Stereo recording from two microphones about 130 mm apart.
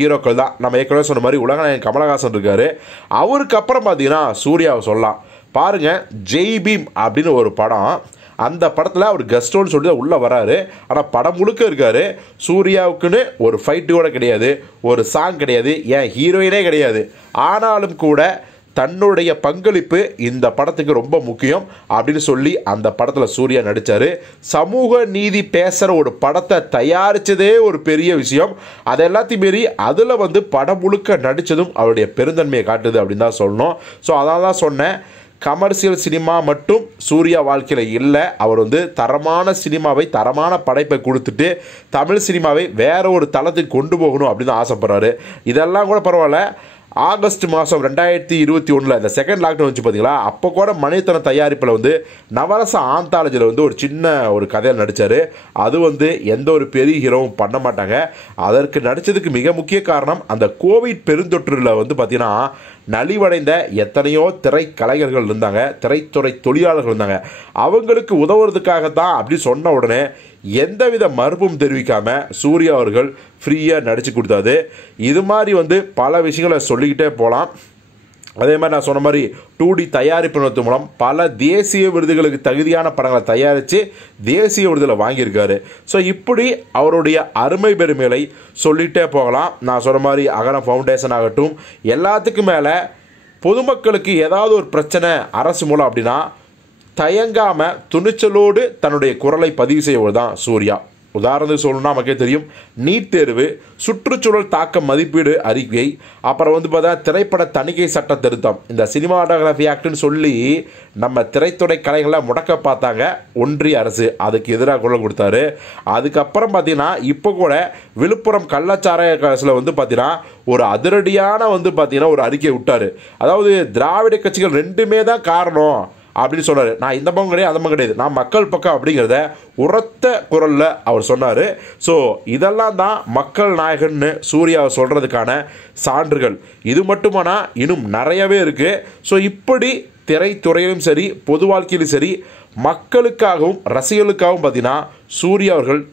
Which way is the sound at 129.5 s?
20° right (ahead or behind).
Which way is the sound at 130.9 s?
15° right (ahead or behind).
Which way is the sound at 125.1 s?
10° right (ahead or behind).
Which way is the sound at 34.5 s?
Centre (ahead or behind).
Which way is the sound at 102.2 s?
15° right (ahead or behind).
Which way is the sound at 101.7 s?
Centre (ahead or behind).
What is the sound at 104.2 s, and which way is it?
Speech, 15° right (ahead or behind).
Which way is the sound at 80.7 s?
10° right (ahead or behind).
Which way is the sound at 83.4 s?
20° right (ahead or behind).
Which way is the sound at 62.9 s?
15° right (ahead or behind).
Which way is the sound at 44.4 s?
5° right (ahead or behind).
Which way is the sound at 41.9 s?
Centre (ahead or behind).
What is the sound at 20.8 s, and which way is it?
Speech, 5° right (ahead or behind).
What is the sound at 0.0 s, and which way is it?
Speech, 5° right (ahead or behind).